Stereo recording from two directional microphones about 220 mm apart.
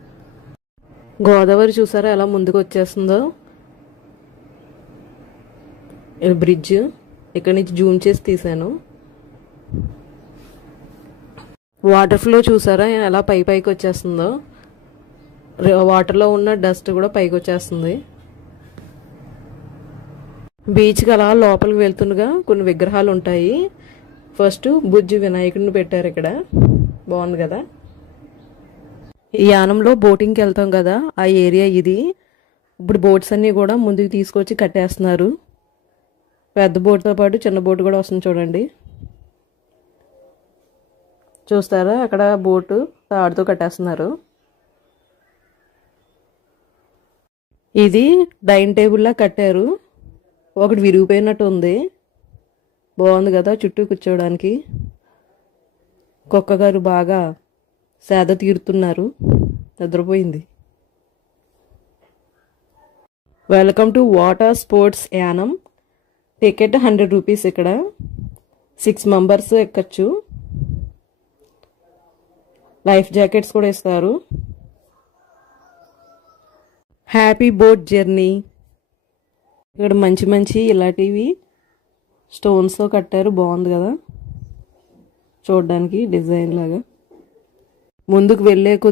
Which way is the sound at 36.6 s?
40° left (ahead or behind).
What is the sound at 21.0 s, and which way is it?
Speech, 45° left (ahead or behind).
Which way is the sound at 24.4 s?
35° left (ahead or behind).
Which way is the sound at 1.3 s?
40° left (ahead or behind).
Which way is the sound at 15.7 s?
40° left (ahead or behind).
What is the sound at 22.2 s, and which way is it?
Speech, 45° left (ahead or behind).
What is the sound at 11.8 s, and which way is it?
Speech, 45° left (ahead or behind).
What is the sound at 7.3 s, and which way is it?
Speech, 40° left (ahead or behind).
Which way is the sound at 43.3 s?
15° left (ahead or behind).